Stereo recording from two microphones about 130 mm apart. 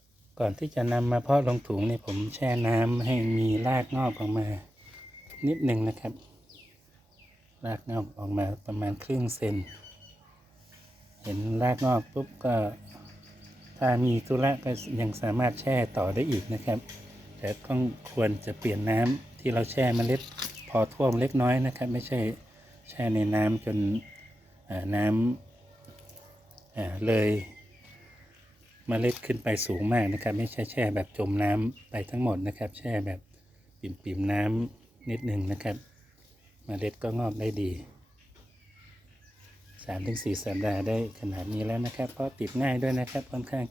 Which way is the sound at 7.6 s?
20° right (ahead or behind).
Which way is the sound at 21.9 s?
15° right (ahead or behind).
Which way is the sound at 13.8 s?
20° right (ahead or behind).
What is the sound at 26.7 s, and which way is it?
Speech, 15° right (ahead or behind).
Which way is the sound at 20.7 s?
20° right (ahead or behind).